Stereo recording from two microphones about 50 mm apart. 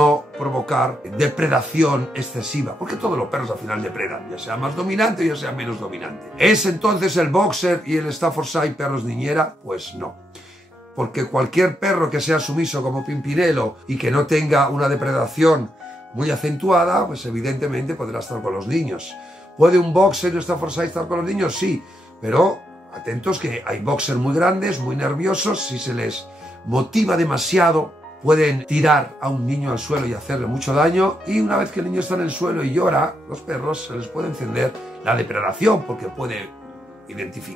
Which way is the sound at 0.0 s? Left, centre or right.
Centre.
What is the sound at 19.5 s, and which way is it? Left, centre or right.
Speech, centre.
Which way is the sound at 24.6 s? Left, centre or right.
Centre.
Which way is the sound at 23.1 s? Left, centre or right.
Centre.